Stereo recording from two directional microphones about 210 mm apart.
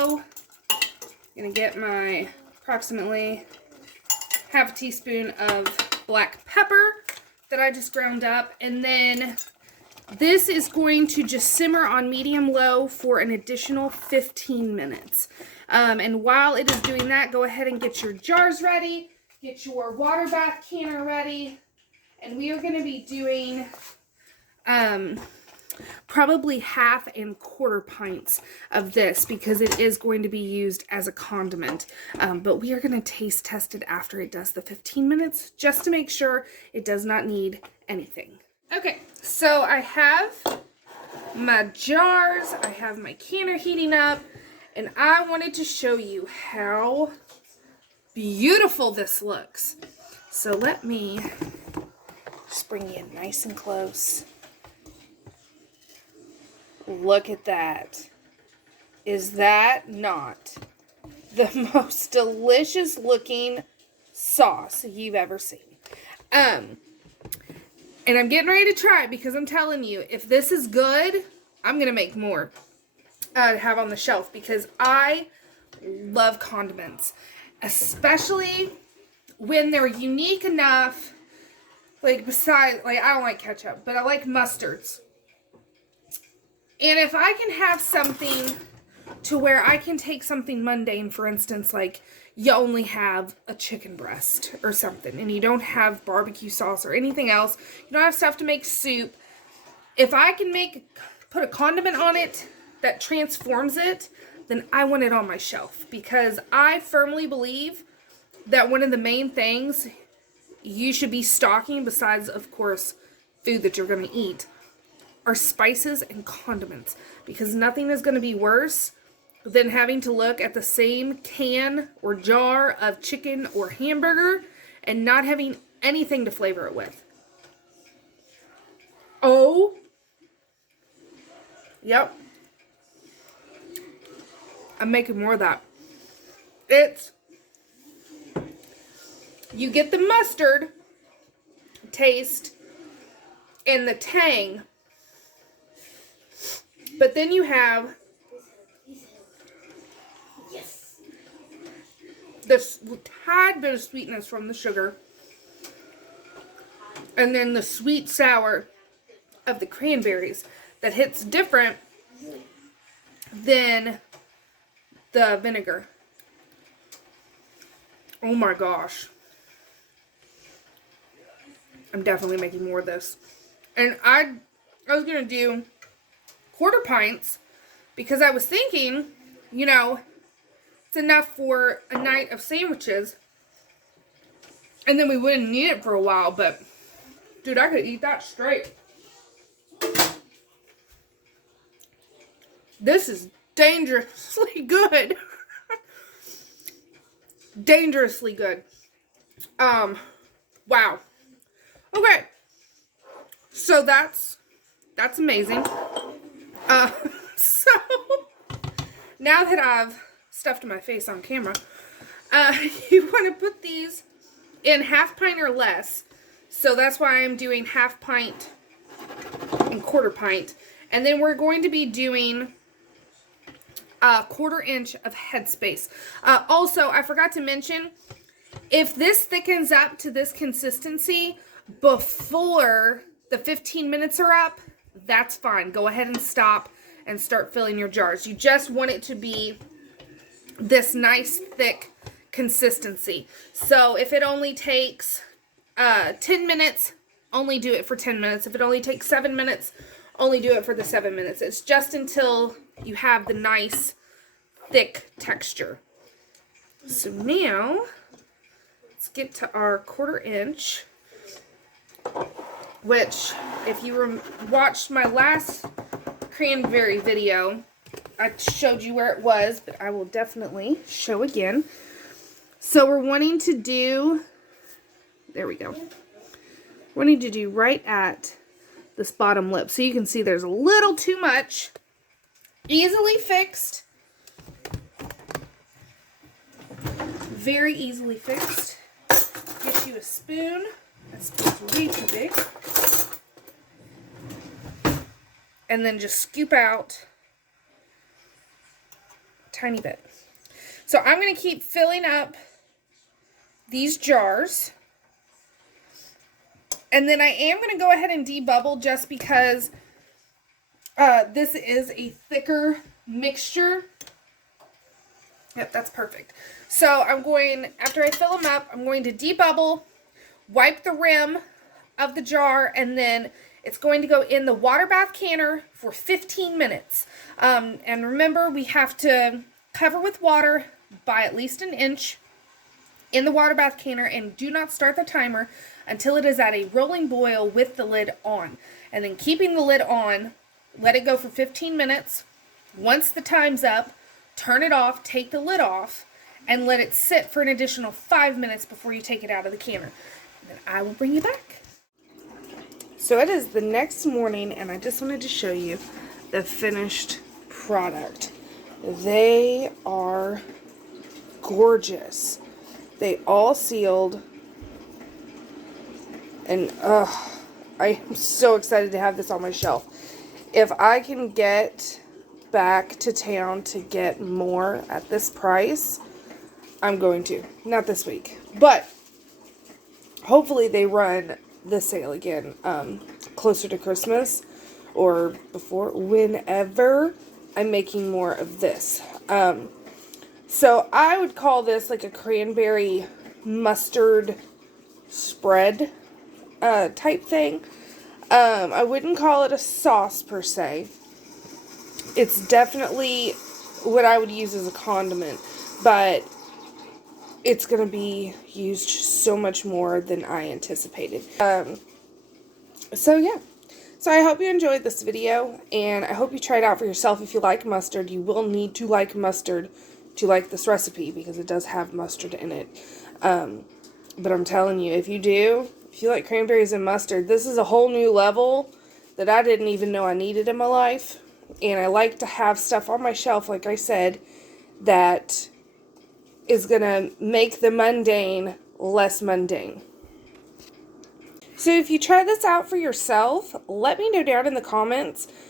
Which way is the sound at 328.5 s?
40° right (ahead or behind).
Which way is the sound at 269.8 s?
5° left (ahead or behind).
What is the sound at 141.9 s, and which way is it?
Speech, 60° right (ahead or behind).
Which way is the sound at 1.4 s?
55° right (ahead or behind).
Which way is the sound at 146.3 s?
60° right (ahead or behind).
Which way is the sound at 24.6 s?
55° right (ahead or behind).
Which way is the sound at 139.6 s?
55° right (ahead or behind).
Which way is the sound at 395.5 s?
10° right (ahead or behind).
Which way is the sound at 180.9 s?
55° right (ahead or behind).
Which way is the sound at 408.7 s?
35° right (ahead or behind).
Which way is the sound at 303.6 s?
45° right (ahead or behind).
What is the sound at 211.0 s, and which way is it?
A woman's voice, 55° right (ahead or behind).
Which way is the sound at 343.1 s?
45° right (ahead or behind).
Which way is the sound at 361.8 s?
35° right (ahead or behind).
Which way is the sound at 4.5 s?
50° right (ahead or behind).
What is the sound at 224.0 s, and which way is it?
A woman's voice, 55° right (ahead or behind).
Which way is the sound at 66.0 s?
40° right (ahead or behind).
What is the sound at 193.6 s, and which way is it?
Speech, 60° right (ahead or behind).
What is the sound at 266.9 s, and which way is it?
Speech, 55° right (ahead or behind).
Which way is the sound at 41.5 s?
50° right (ahead or behind).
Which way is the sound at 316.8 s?
55° right (ahead or behind).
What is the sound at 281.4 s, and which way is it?
Speech, 5° right (ahead or behind).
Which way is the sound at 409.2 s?
5° right (ahead or behind).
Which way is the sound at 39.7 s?
55° right (ahead or behind).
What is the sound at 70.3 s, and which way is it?
A woman's voice, 50° right (ahead or behind).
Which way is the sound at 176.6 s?
45° right (ahead or behind).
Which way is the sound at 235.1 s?
45° right (ahead or behind).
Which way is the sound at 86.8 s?
50° right (ahead or behind).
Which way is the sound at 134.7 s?
50° right (ahead or behind).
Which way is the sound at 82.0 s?
50° right (ahead or behind).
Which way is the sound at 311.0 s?
40° right (ahead or behind).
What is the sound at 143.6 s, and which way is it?
Speech, 55° right (ahead or behind).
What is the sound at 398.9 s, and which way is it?
Speech, 10° right (ahead or behind).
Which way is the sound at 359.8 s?
Centre (ahead or behind).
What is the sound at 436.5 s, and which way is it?
A woman's voice, centre (ahead or behind).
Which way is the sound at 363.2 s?
Centre (ahead or behind).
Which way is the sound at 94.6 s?
50° right (ahead or behind).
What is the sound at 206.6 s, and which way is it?
Speech, 55° right (ahead or behind).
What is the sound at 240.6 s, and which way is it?
A woman's voice, 50° right (ahead or behind).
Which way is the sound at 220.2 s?
60° right (ahead or behind).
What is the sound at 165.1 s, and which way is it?
Speech, 55° right (ahead or behind).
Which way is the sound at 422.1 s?
Centre (ahead or behind).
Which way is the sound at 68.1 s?
45° right (ahead or behind).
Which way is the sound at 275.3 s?
10° left (ahead or behind).